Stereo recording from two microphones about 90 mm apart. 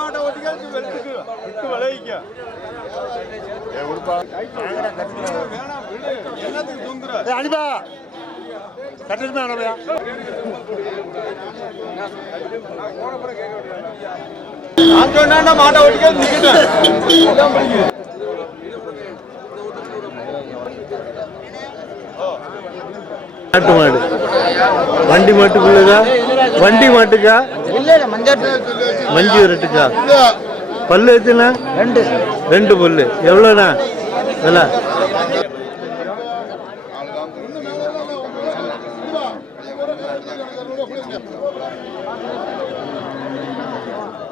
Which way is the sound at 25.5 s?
15° left (ahead or behind).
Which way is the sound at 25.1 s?
25° left (ahead or behind).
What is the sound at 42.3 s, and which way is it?
Chatter, 15° left (ahead or behind).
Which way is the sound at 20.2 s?
15° left (ahead or behind).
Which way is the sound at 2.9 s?
15° left (ahead or behind).